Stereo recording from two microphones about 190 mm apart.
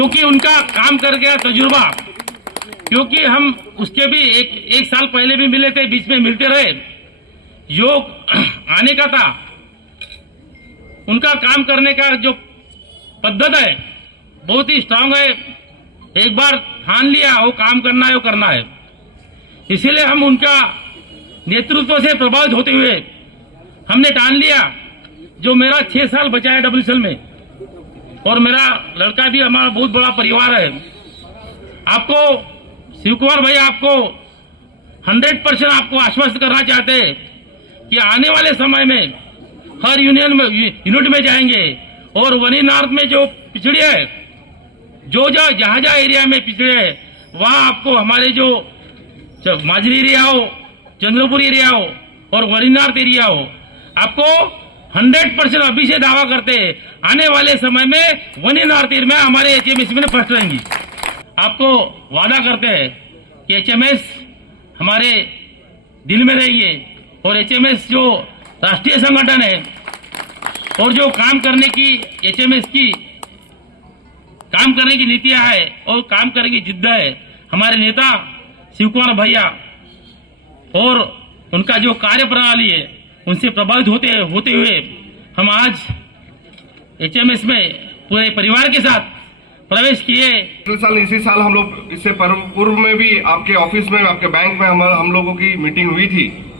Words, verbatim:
क्योंकि उनका काम कर गया तजुर्बा, क्योंकि हम उसके भी एक एक साल पहले भी मिले थे, बीच में मिलते रहे, योग आने का था। उनका काम करने का जो पद्धत है बहुत ही स्ट्रांग है। एक बार ठान लिया वो काम करना है वो करना है। इसीलिए हम उनका नेतृत्व से प्रभावित होते हुए हमने ठान लिया, जो मेरा छह साल बचा है डब्ल्यूएसएल में, और मेरा लड़का भी हमारा बहुत बड़ा परिवार है। आपको शिव कुमार भाई आपको हंड्रेड परसेंट आपको आश्वस्त करना चाहते हैं कि आने वाले समय में हर यूनियन में यूनिट में जाएंगे, और वनी नॉर्थ में जो पिछड़े है, जो जहाँ जहाँ जहाँ एरिया में पिछड़े है, वहाँ आपको हमारे जो माजरी एरिया हो, चंद्रपुर एरिया हो और वनी नॉर्थ एरिया हो, आपको हंड्रेड परसेंट अभी से दावा करते हैं आने वाले समय में वनी नॉर्थ एरिया में हमारे एचएमएस में फर्स्ट रहेंगी। आपको वादा करते हैं कि एचएमएस हमारे दिल में रहेंगे, और एचएमएस जो राष्ट्रीय संगठन है और जो काम करने की एचएमएस की काम करने की नीतियां है और काम करने की जिद्द है, हमारे नेता शिव कुमार भैया और उनका जो कार्य प्रणाली है उनसे प्रभावित होते होते हुए हम आज एचएमएस में पूरे परिवार के साथ प्रवेश किए। पिछले साल इसी साल हम लोग इससे पूर्व में भी आपके ऑफिस में आपके बैंक में हम हम लोगों की मीटिंग हुई थी।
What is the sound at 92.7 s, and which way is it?
A man's voice, 65° right (ahead or behind).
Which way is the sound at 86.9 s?
60° right (ahead or behind).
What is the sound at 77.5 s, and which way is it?
A man's voice, 60° right (ahead or behind).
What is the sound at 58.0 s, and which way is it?
A man's voice, 60° right (ahead or behind).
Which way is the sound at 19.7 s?
60° right (ahead or behind).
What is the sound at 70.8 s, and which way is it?
A man's voice, 60° right (ahead or behind).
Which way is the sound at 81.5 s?
60° right (ahead or behind).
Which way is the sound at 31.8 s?
60° right (ahead or behind).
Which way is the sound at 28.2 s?
60° right (ahead or behind).